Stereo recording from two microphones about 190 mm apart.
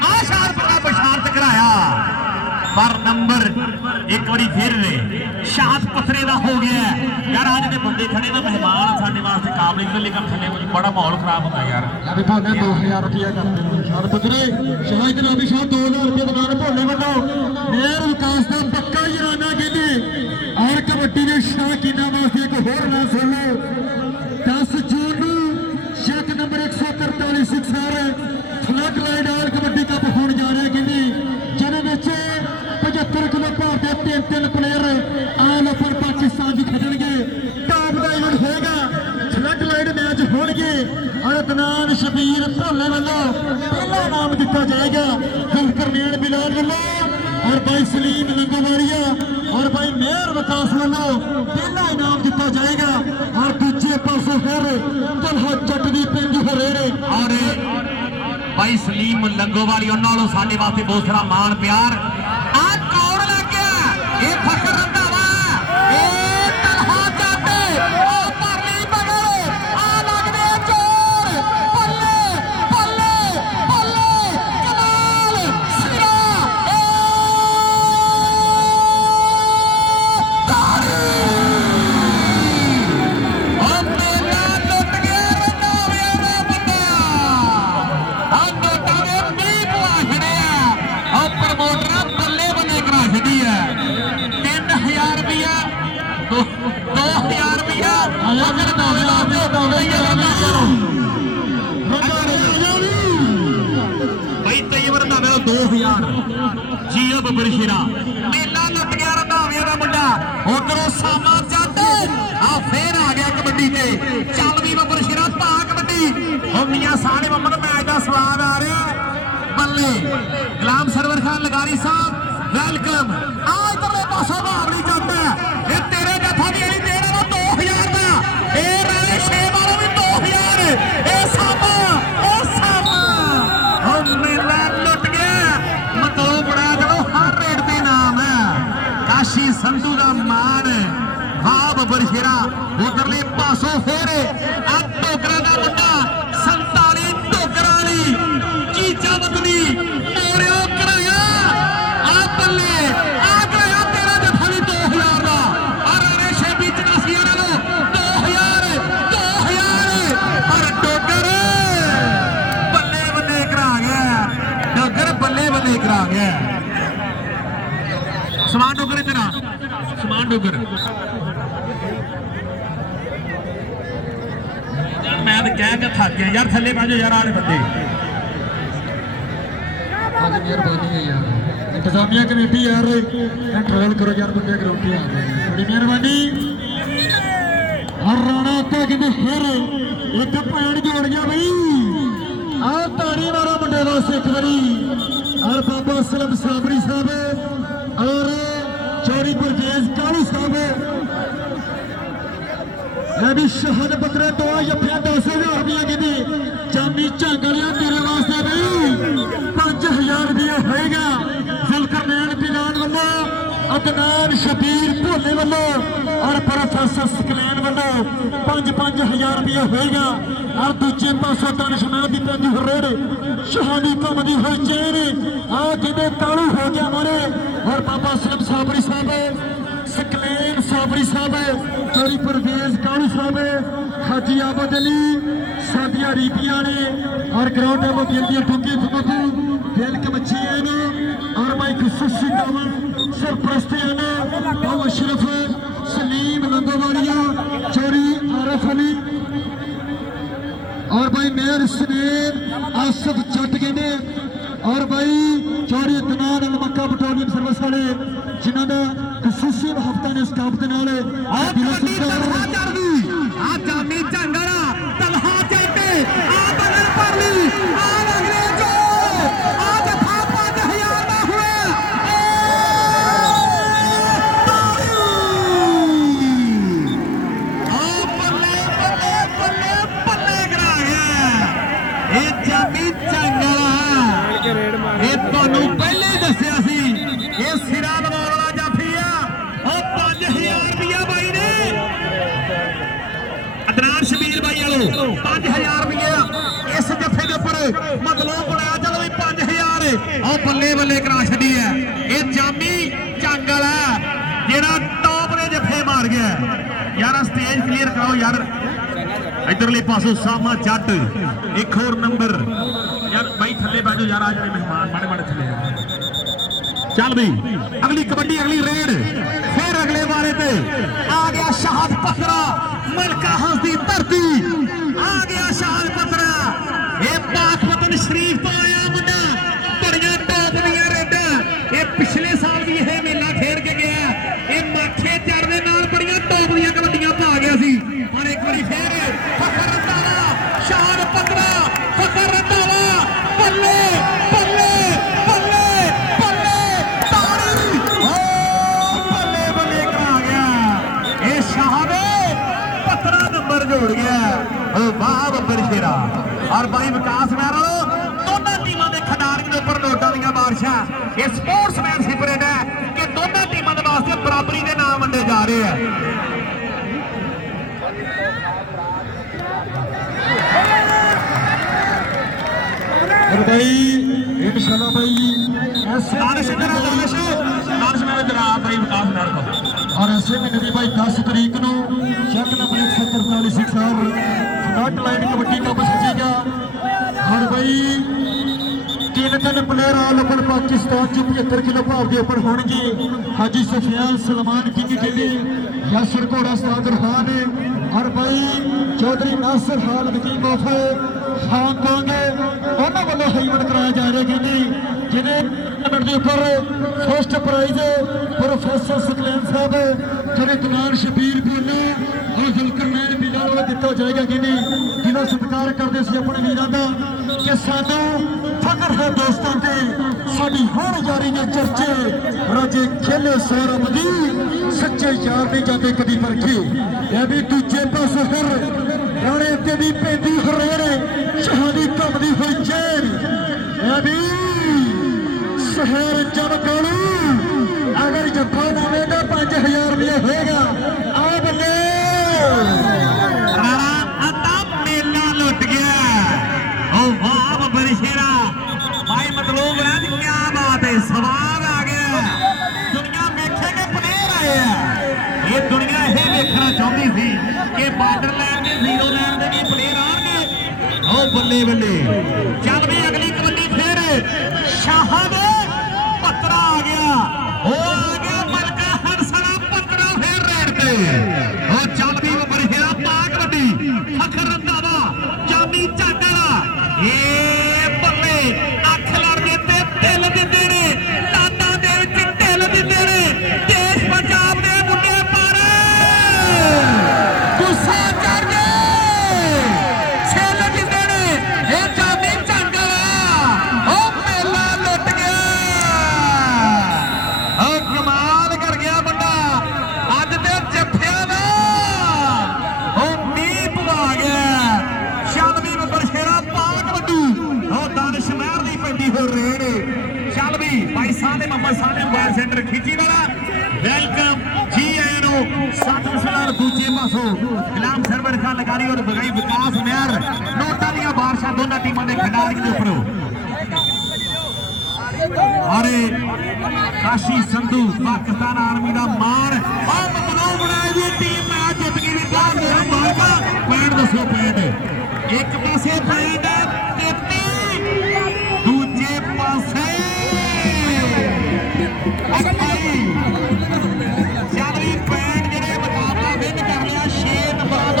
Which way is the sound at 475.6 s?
40° right (ahead or behind).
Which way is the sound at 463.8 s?
25° left (ahead or behind).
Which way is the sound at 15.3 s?
30° right (ahead or behind).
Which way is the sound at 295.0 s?
35° right (ahead or behind).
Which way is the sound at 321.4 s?
25° left (ahead or behind).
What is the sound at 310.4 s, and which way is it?
A man's voice, 40° left (ahead or behind).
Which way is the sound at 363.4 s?
25° left (ahead or behind).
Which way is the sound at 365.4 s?
50° left (ahead or behind).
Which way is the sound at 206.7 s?
15° right (ahead or behind).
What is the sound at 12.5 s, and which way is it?
A man's voice, 25° right (ahead or behind).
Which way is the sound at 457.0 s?
45° left (ahead or behind).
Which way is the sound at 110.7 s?
45° left (ahead or behind).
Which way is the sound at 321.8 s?
30° left (ahead or behind).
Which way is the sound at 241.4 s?
75° right (ahead or behind).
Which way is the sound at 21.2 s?
70° left (ahead or behind).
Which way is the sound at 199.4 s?
40° right (ahead or behind).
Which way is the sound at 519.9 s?
Centre (ahead or behind).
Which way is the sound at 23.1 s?
40° left (ahead or behind).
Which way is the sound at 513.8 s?
90° left.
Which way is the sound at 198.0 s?
20° right (ahead or behind).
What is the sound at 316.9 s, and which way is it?
Speech, 10° right (ahead or behind).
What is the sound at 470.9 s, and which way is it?
Music, 45° right (ahead or behind).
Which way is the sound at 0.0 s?
20° right (ahead or behind).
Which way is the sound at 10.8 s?
25° right (ahead or behind).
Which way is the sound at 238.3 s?
10° left (ahead or behind).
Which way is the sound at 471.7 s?
20° right (ahead or behind).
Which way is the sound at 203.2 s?
40° right (ahead or behind).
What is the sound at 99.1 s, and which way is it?
Vehicle, 30° right (ahead or behind).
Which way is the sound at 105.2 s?
20° right (ahead or behind).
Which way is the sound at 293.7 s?
40° right (ahead or behind).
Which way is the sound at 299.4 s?
30° left (ahead or behind).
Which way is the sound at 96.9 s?
30° right (ahead or behind).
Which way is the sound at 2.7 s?
20° right (ahead or behind).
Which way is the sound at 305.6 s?
40° left (ahead or behind).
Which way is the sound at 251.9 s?
25° right (ahead or behind).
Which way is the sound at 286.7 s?
35° right (ahead or behind).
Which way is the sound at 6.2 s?
35° right (ahead or behind).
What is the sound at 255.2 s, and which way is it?
A man's voice, 15° right (ahead or behind).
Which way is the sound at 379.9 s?
20° right (ahead or behind).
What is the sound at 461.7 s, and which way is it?
A man's voice, 65° left (ahead or behind).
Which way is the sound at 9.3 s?
15° right (ahead or behind).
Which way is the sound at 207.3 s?
30° right (ahead or behind).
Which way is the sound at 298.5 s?
20° left (ahead or behind).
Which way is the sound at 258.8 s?
15° right (ahead or behind).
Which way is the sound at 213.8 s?
15° left (ahead or behind).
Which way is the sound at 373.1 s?
70° left (ahead or behind).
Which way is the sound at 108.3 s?
20° right (ahead or behind).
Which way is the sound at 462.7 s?
60° left (ahead or behind).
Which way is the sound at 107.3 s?
35° right (ahead or behind).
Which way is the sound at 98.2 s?
30° right (ahead or behind).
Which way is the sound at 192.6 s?
5° left (ahead or behind).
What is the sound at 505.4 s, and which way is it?
Vehicle, 10° right (ahead or behind).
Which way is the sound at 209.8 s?
15° left (ahead or behind).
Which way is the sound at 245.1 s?
20° right (ahead or behind).